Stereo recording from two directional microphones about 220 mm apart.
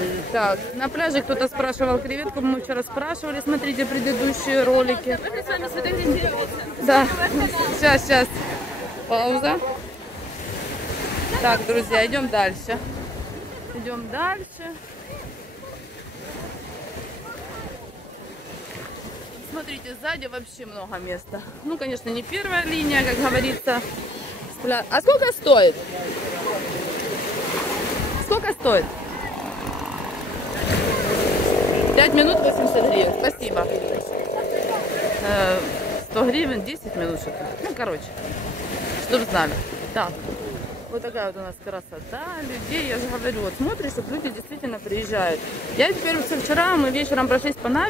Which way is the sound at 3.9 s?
10° left (ahead or behind).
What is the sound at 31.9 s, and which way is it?
A woman's voice, 30° left (ahead or behind).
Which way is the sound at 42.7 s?
10° left (ahead or behind).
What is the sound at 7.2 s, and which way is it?
Speech, 10° right (ahead or behind).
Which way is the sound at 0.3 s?
Centre (ahead or behind).